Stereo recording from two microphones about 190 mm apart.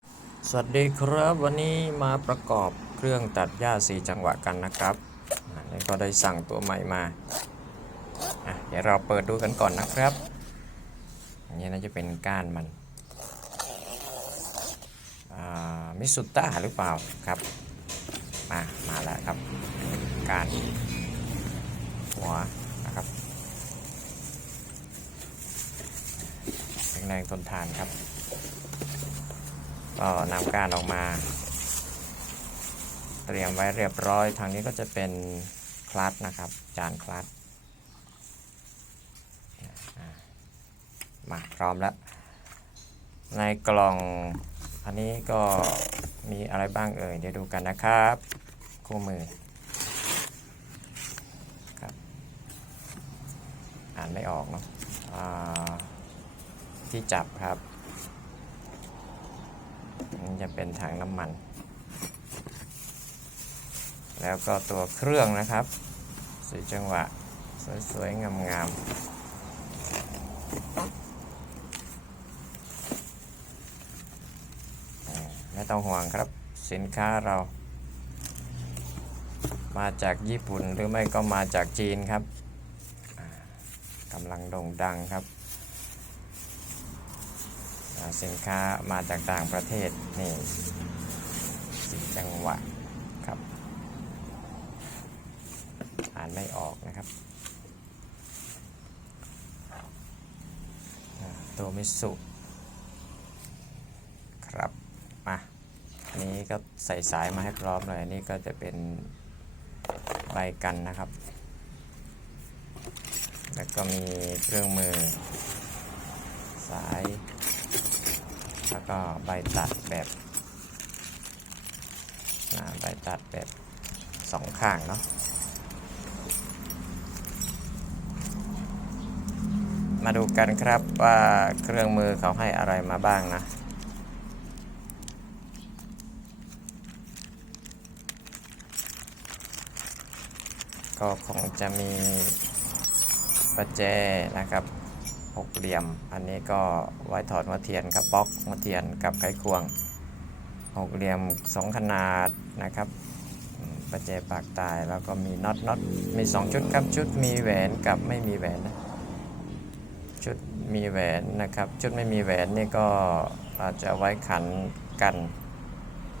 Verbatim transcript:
สวัสดีครับวันนี้มาประกอบเครื่องตัดหญ้าสี่จังหวะกันนะครับนี่ก็ได้สั่งตัวใหม่มาเดี๋ยวเราเปิดดูกันก่อนนะครับอันนี้น่าจะเป็นก้านมันมิสุต้าหรือเปล่าครับมามาแล้วครับก้านหัวนะครับแข็งแรงทนทานครับก็นำก้านออกมาเตรียมไว้เรียบร้อยทางนี้ก็จะเป็นคลัตช์นะครับจานคลัตช์มาพร้อมแล้วในกล่องอันนี้ก็มีอะไรบ้างเอ่ยเดี๋ยวดูกันนะครับคู่มือครับอ่านไม่ออกเนาะที่จับครับนี่จะเป็นถังน้ำมันแล้วก็ตัวเครื่องนะครับสี่จังหวะสวยๆงามๆไม่ต้องห่วงครับสินค้าเรามาจากญี่ปุ่นหรือไม่ก็มาจากจีนครับกำลังโด่งดังครับสินค้ามาจากต่างประเทศนี่สี่จังหวะครับอ่านไม่ออกนะครับตัวมิสุครับมาอันนี้ก็ใส่สายมาให้พร้อมเลยอันนี้ก็จะเป็นใบกันนะครับแล้วก็มีเครื่องมือสายแล้วก็ใบตัดแบบนะใบตัดแบบสองข้างเนาะมาดูกันครับว่าเครื่องมือเขาให้อะไรมาบ้างนะก็คงจะมีประแจนะครับหกเหลี่ยมอันนี้ก็ไว้ถอดหัวเทียนกับบล็อกหัวเทียนกับไขควงหกเหลี่ยมสองขนาดนะครับประแจปากตายแล้วก็มีน็อตน็อตมีสองชุดครับชุดมีแหวนกับไม่มีแหวนนะชุดมีแหวนนะครับชุดไม่มีแหวนนี่ก็อาจจะไว้ขันกัน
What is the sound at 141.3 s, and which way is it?
Speech, 5° left (ahead or behind).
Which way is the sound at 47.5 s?
Centre (ahead or behind).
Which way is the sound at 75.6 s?
Centre (ahead or behind).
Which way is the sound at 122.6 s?
Centre (ahead or behind).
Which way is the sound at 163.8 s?
10° left (ahead or behind).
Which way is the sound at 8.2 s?
5° left (ahead or behind).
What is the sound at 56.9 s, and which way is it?
Speech, 5° right (ahead or behind).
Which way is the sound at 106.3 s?
Centre (ahead or behind).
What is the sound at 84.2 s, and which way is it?
Speech, centre (ahead or behind).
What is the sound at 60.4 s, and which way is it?
Speech, 5° left (ahead or behind).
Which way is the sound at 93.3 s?
Centre (ahead or behind).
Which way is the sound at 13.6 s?
Centre (ahead or behind).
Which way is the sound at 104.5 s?
Centre (ahead or behind).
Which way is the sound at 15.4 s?
Centre (ahead or behind).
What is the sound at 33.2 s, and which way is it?
Speech, centre (ahead or behind).